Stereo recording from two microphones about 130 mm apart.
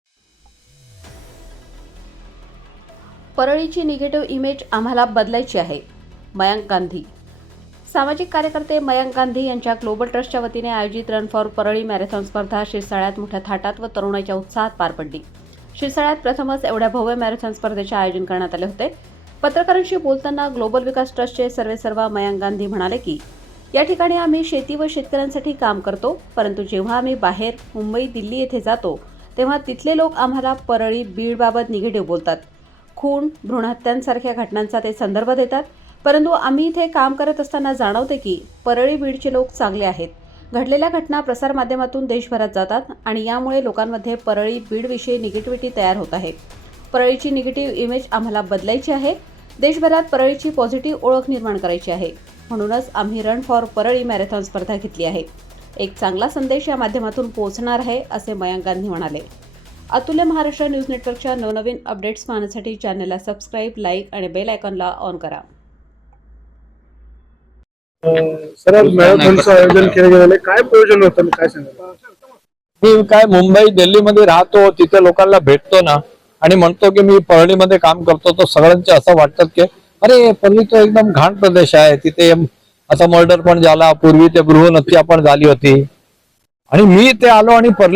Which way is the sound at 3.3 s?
15° right (ahead or behind).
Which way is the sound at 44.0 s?
25° right (ahead or behind).